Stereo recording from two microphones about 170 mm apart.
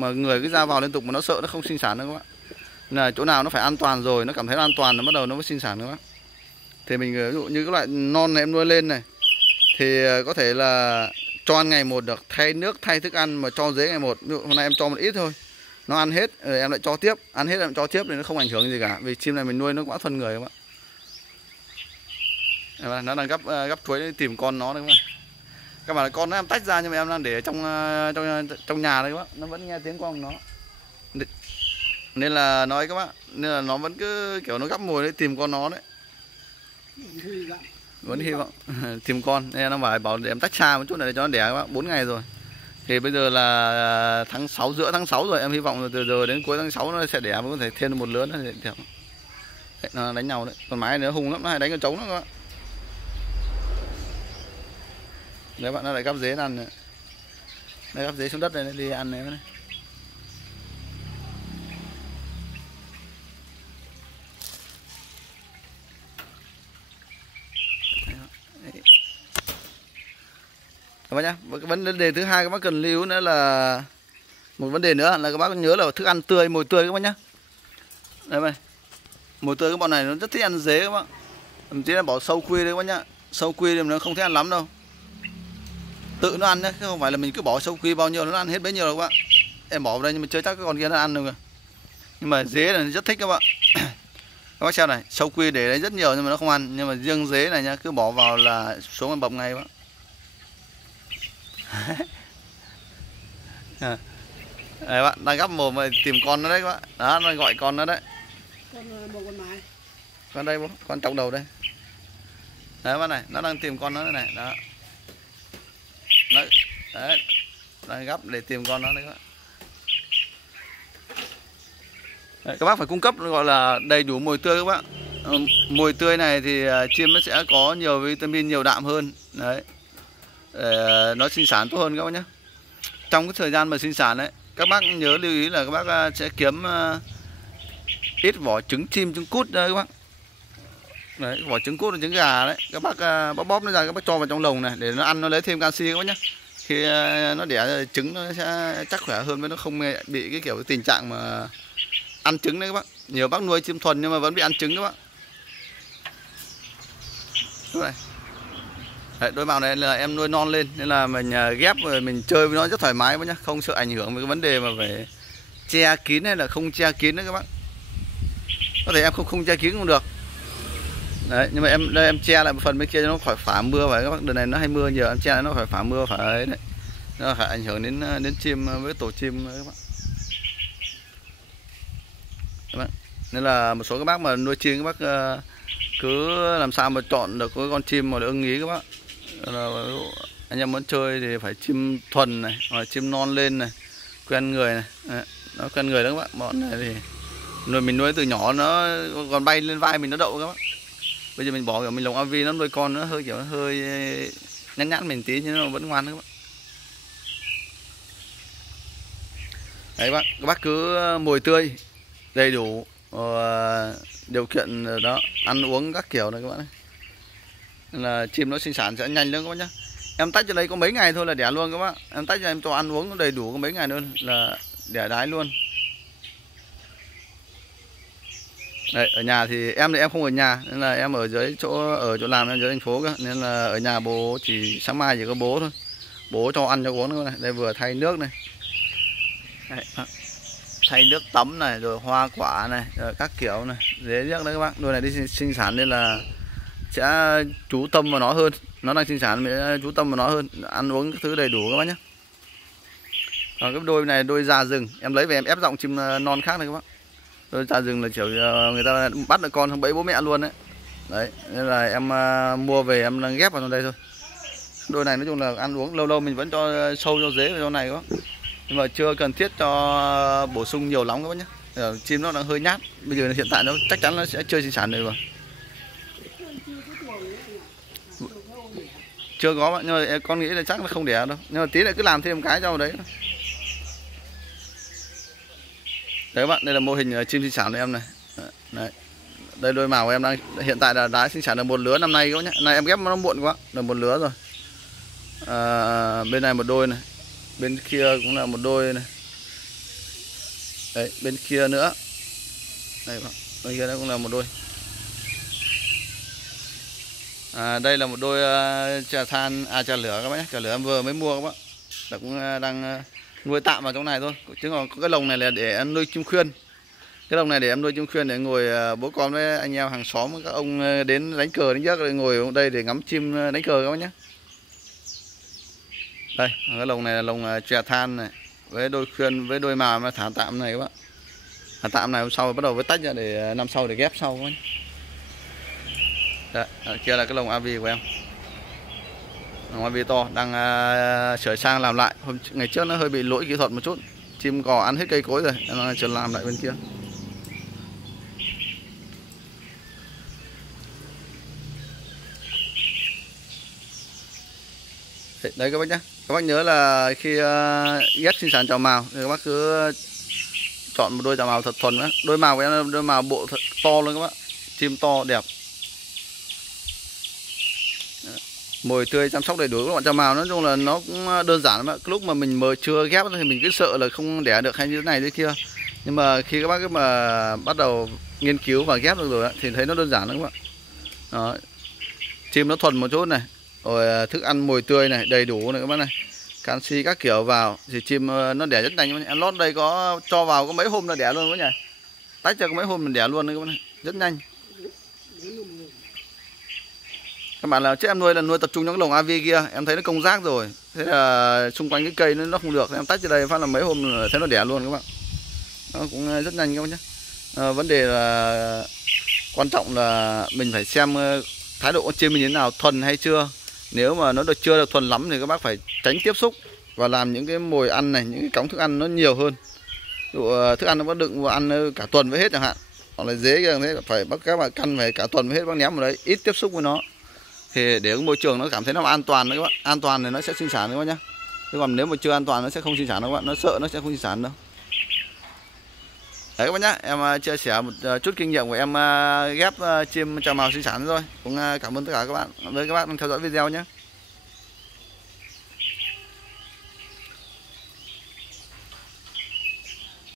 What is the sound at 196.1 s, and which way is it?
Speech, 20° right (ahead or behind).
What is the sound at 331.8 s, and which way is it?
Speech, 5° left (ahead or behind).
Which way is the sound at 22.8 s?
5° left (ahead or behind).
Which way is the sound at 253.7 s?
10° left (ahead or behind).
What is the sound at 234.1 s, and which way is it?
Speech, 5° right (ahead or behind).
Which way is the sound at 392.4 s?
5° left (ahead or behind).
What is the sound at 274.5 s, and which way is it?
A man's voice, 5° left (ahead or behind).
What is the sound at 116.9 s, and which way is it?
Speech, 10° right (ahead or behind).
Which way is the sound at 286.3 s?
5° left (ahead or behind).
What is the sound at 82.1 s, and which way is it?
A man's voice, 20° left (ahead or behind).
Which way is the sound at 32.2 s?
Centre (ahead or behind).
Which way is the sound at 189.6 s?
Centre (ahead or behind).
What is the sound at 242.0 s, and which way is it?
Speech, 5° left (ahead or behind).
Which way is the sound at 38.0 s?
10° left (ahead or behind).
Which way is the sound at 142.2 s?
5° left (ahead or behind).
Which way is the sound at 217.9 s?
5° left (ahead or behind).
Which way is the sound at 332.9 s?
10° right (ahead or behind).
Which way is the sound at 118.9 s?
Centre (ahead or behind).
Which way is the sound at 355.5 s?
Centre (ahead or behind).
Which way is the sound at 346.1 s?
10° left (ahead or behind).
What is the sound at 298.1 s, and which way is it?
Speech, 25° right (ahead or behind).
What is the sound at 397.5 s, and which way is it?
Speech, centre (ahead or behind).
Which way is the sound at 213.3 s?
15° left (ahead or behind).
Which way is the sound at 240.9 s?
5° left (ahead or behind).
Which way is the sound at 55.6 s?
5° left (ahead or behind).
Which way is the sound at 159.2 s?
Centre (ahead or behind).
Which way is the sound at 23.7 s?
Centre (ahead or behind).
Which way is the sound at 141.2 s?
10° left (ahead or behind).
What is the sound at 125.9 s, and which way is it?
Speech, centre (ahead or behind).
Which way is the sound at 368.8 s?
Centre (ahead or behind).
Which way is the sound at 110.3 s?
Centre (ahead or behind).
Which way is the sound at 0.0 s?
10° left (ahead or behind).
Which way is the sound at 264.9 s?
15° left (ahead or behind).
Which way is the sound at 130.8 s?
Centre (ahead or behind).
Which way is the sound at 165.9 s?
10° left (ahead or behind).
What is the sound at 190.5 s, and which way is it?
Speech, centre (ahead or behind).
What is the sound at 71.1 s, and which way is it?
A man's voice, 10° left (ahead or behind).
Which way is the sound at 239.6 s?
10° right (ahead or behind).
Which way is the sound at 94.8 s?
Centre (ahead or behind).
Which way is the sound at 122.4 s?
25° left (ahead or behind).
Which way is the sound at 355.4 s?
Centre (ahead or behind).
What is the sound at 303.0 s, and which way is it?
Speech, 10° right (ahead or behind).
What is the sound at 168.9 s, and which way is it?
Speech, 5° left (ahead or behind).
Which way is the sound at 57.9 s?
10° left (ahead or behind).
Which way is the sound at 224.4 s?
10° left (ahead or behind).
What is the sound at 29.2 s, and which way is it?
Speech, 15° left (ahead or behind).